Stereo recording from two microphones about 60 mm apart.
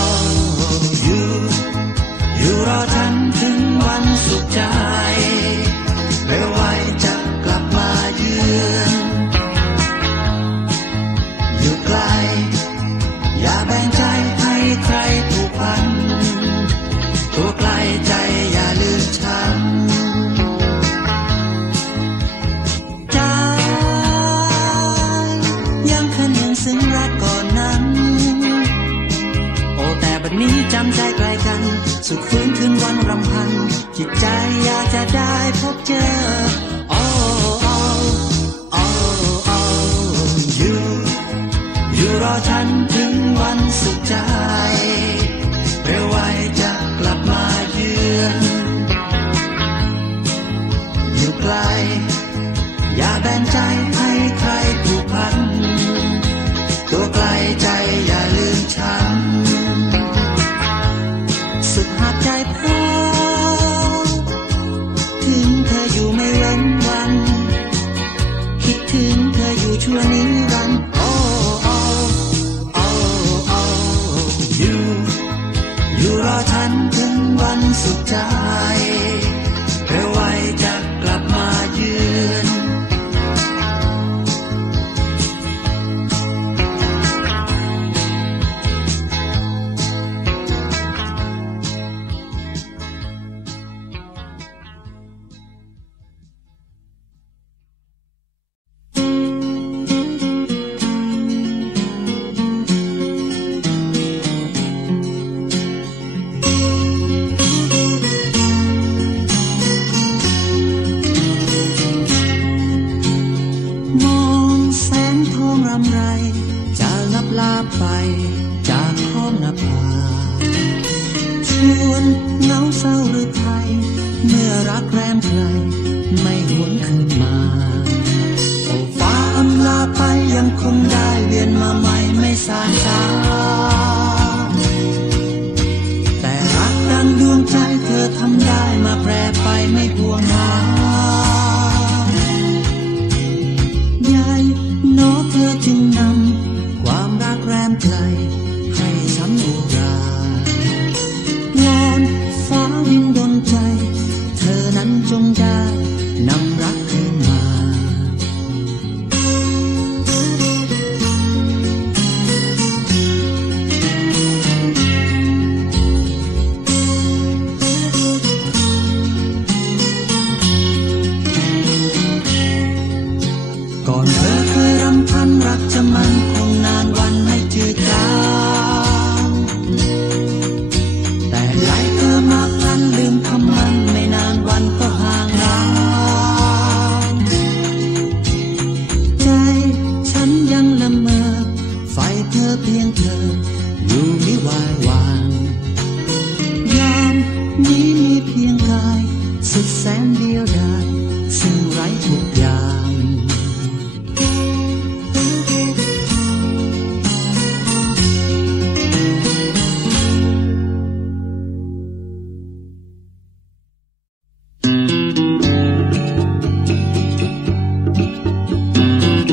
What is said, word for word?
อยู่อยู่รอฉันถึงวันสุขใจเร็วไวจะกลับมาเยือนอยู่ไกลอย่าแบ่งใจให้ใครผูกพันตัวไกลใจอย่าลืมฉันใจยังคันยังซึ้งรักก่อนนั้นโอ้แต่บัดนี้จำใจไกลกันสุดฟื้นคืนวันรำพันจิตใจอยากจะได้พบเจอโอ้โอ้โอ้โอ้อยู่อยู่รอฉันถึงวันสุขใจเร็วไวจะกลับมาเยือนอยู่ไกลอย่าแบ่งใจให้ใครผูกพันตัวไกลใจอย่าลืมฉันสุดหากใจเพราะถึงเธออยู่ไม่เว้นวันคิดถึงเธออยู่ชั่วนิรันดร์โอ้โอ้โอ้โอ้อยู่อยู่รอฉันถึงวันสุขใจเร็วไวจะกลับมาเยือน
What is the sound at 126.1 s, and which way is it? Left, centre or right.
Music, right.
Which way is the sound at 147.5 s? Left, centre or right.
Right.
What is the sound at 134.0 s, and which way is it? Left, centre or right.
Music, right.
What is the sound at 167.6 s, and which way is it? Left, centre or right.
Music, right.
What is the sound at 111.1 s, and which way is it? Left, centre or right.
Music, right.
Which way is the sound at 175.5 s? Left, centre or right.
Right.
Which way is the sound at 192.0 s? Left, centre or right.
Right.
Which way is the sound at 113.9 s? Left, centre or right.
Right.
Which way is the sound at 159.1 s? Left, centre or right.
Right.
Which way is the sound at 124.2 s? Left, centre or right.
Right.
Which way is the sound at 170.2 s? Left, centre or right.
Right.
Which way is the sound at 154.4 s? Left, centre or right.
Right.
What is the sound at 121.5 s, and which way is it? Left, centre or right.
Music, right.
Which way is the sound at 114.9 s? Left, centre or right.
Right.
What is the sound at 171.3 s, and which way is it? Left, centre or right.
Music, right.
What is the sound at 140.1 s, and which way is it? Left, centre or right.
Music, right.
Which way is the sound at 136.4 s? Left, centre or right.
Right.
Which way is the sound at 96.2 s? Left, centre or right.
Right.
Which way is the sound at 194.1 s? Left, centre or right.
Right.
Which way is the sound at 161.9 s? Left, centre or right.
Right.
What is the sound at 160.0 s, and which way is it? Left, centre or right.
Music, right.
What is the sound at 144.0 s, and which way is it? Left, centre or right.
Music, right.